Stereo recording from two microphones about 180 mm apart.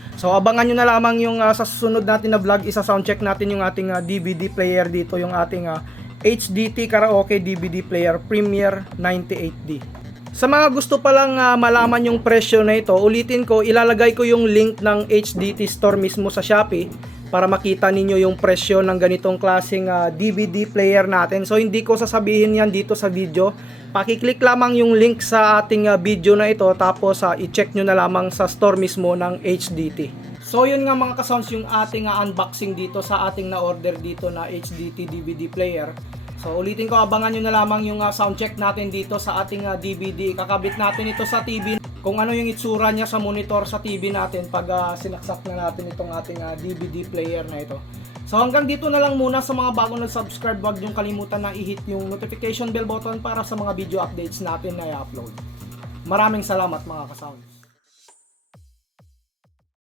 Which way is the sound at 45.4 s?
Centre (ahead or behind).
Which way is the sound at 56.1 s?
35° left (ahead or behind).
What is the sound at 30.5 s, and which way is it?
Speech, 30° left (ahead or behind).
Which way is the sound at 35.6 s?
35° left (ahead or behind).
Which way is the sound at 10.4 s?
10° right (ahead or behind).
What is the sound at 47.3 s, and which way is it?
Speech, 30° left (ahead or behind).